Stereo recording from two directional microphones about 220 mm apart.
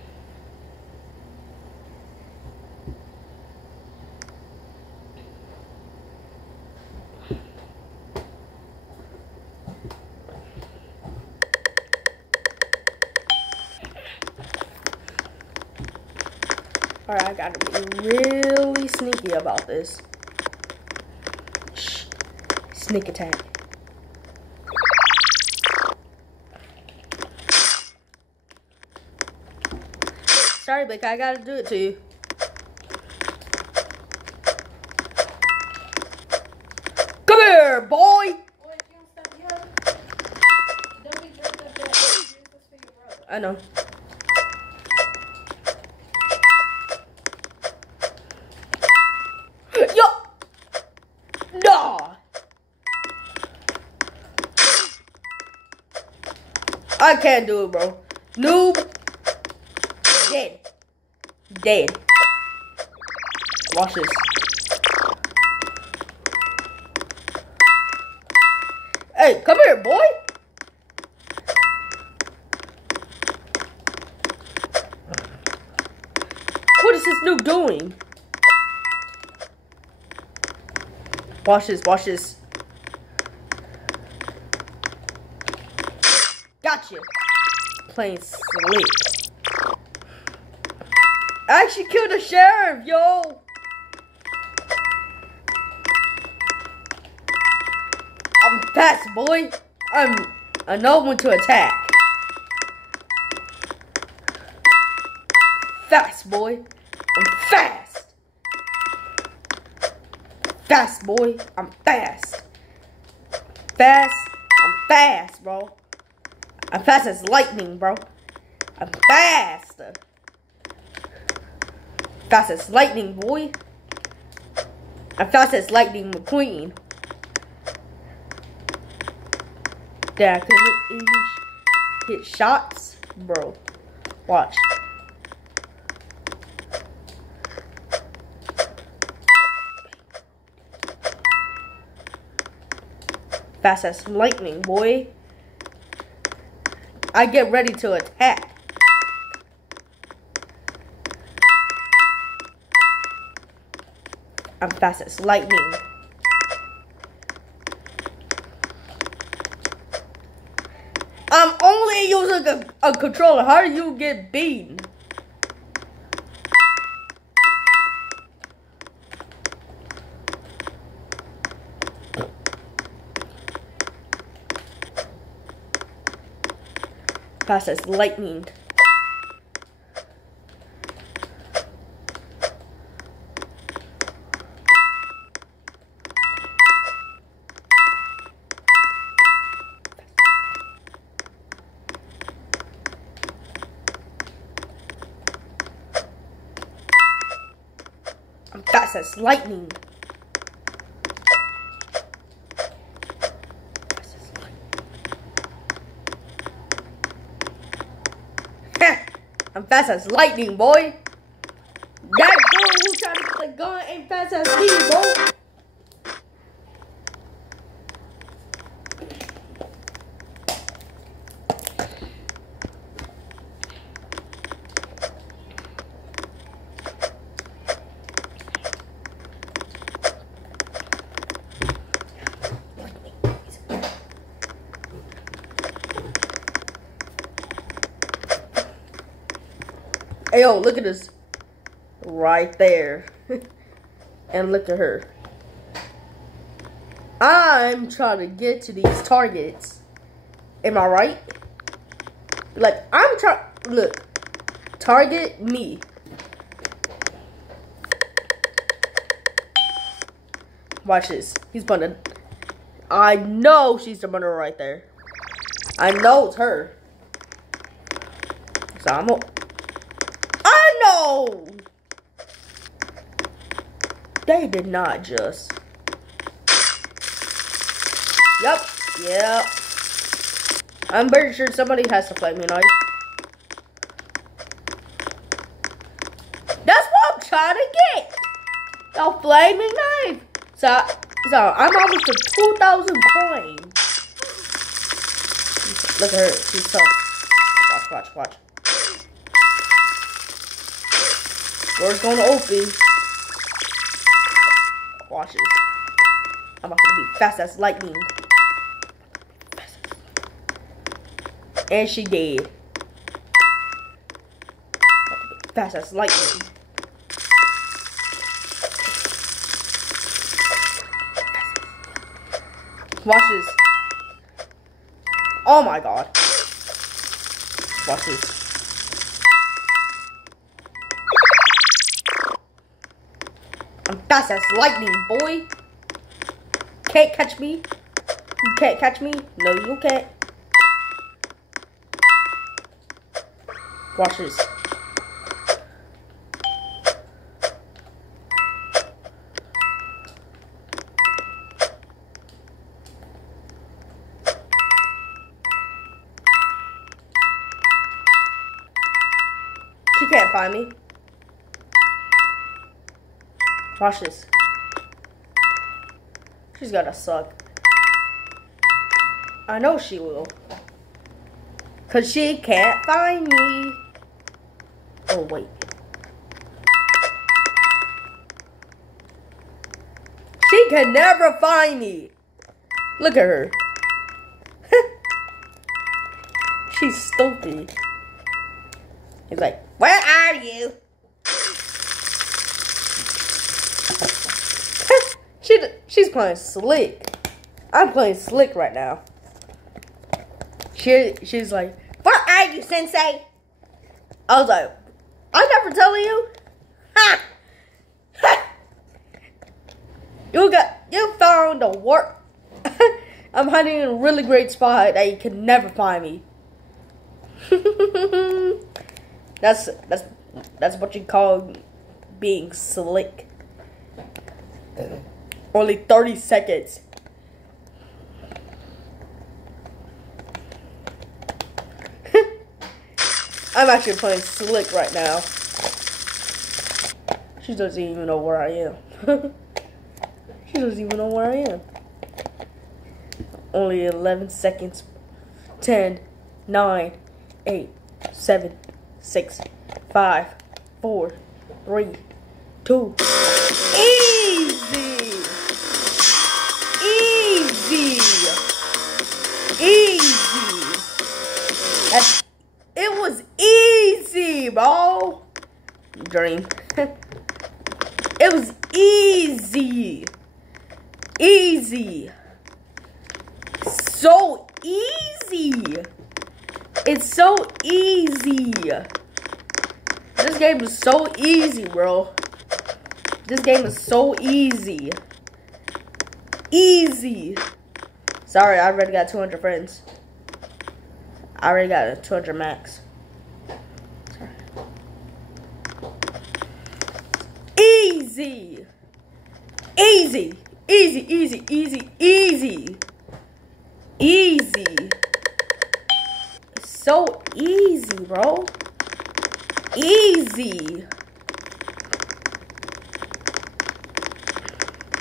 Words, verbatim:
Alright, I gotta be really sneaky about this. Shh. Sneak attack. Sorry, but I gotta do it to you. Come here, boy! I know. Yo! No! I can't do it, bro. Noob. Dead. Dead. Watch this. Hey, come here, boy. What is this noob doing? Watch this, watch this. Gotcha. Playing slick. I actually killed the sheriff, yo. I'm fast, boy. I'm a no one to attack. Fast, boy. I'm fast. Fast, boy. I'm fast. Fast. I'm fast, bro. I'm fast as lightning, bro. I'm fast. Fast as lightning, boy. I'm fast as lightning McQueen. Dad, I couldn't hit any hit shots, bro. Watch. Fast as lightning, boy. I get ready to attack. I'm fast as lightning. I'm only using a, a controller. How do you get beaten? Fast as lightning. I'm fast as lightning. I'm fast as lightning, boy. That girl who tried to get the gun ain't fast as me, boy. Hey, yo, look at this. Right there. And look at her. I'm trying to get to these targets. Am I right? Like, I'm trying. Look. Target me. Watch this. He's gonna. I know she's the murderer right there. I know it's her. So I'm gonna. No! They did not just. Yep, yep. I'm pretty sure somebody has to fight me tonight. That's what I'm trying to get. A flaming knife. So, so I'm almost to two thousand coins. Look at her. She's tough. Watch, watch, watch. Door's going to open. Watch this. I'm about to be fast as lightning. And she dead. Fast as lightning. Watch this. Oh my god. Watch this. I'm fast as lightning, boy. Can't catch me. You can't catch me. No, you can't. Watch this. She can't find me. Watch this. She's gotta suck. I know she will. Cause she can't find me. Oh, wait. She can never find me. Look at her. She's stupid. He's like, where are you? she She's playing slick. I'm playing slick right now. She She's like, where are you, Sensei? I was like, I never tell you. Ha! Ha! You got you found a warp. I'm hiding in a really great spot that you can never find me. that's that's that's what you call being slick. Only thirty seconds. I'm actually playing slick right now. She doesn't even know where I am. She doesn't even know where I am. Only eleven seconds. ten, nine, eight, seven, six, five, four, three, two. Easy! Easy! Easy! That's It was easy, bro. Dream. It was easy. Easy. So easy. It's so easy. This game is so easy, bro. This game is so easy. Easy. Sorry, I already got two hundred friends. I already got a two hundred max. Sorry. Easy. Easy. Easy, easy, easy, easy. Easy. So easy, bro. Easy.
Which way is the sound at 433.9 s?
10° left (ahead or behind).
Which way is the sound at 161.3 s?
Centre (ahead or behind).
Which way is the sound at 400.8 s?
5° right (ahead or behind).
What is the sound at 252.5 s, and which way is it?
Speech, 10° right (ahead or behind).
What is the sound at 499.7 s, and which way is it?
A woman's voice, centre (ahead or behind).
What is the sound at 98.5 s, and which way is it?
Speech, centre (ahead or behind).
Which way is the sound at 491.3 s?
Centre (ahead or behind).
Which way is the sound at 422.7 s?
Centre (ahead or behind).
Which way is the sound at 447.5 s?
45° right (ahead or behind).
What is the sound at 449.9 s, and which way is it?
Speech, centre (ahead or behind).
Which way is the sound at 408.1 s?
Centre (ahead or behind).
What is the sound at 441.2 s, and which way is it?
A woman's voice, centre (ahead or behind).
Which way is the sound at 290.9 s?
10° left (ahead or behind).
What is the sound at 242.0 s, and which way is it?
A woman's voice, 10° right (ahead or behind).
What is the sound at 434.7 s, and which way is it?
Speech, 10° left (ahead or behind).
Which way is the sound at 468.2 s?
Centre (ahead or behind).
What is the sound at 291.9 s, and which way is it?
Music, 30° left (ahead or behind).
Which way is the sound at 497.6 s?
Centre (ahead or behind).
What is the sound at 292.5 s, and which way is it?
Speech, centre (ahead or behind).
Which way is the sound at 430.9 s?
50° right (ahead or behind).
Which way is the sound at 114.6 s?
Centre (ahead or behind).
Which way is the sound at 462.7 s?
Centre (ahead or behind).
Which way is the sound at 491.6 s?
Centre (ahead or behind).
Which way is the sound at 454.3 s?
5° right (ahead or behind).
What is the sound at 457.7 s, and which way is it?
Music, 5° right (ahead or behind).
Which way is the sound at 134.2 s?
Centre (ahead or behind).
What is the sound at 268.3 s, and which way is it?
Typing, 5° right (ahead or behind).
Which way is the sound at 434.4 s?
5° right (ahead or behind).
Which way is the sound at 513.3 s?
65° left (ahead or behind).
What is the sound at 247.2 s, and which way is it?
A woman's voice, 10° right (ahead or behind).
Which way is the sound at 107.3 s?
Centre (ahead or behind).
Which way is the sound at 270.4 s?
5° right (ahead or behind).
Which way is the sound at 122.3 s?
Centre (ahead or behind).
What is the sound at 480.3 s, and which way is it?
Speech, 5° right (ahead or behind).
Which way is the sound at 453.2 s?
5° right (ahead or behind).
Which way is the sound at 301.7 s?
10° left (ahead or behind).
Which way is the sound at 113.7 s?
Centre (ahead or behind).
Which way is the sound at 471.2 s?
Centre (ahead or behind).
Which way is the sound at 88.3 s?
30° left (ahead or behind).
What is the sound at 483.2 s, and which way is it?
Speech, centre (ahead or behind).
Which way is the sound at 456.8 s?
5° right (ahead or behind).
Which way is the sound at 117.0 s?
Centre (ahead or behind).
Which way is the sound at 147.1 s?
Centre (ahead or behind).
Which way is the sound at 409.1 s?
50° right (ahead or behind).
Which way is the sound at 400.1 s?
50° right (ahead or behind).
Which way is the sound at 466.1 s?
5° right (ahead or behind).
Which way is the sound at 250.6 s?
10° right (ahead or behind).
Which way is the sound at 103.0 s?
10° left (ahead or behind).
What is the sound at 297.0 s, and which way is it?
Music, 10° left (ahead or behind).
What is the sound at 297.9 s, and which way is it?
Speech, centre (ahead or behind).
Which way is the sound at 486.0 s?
Centre (ahead or behind).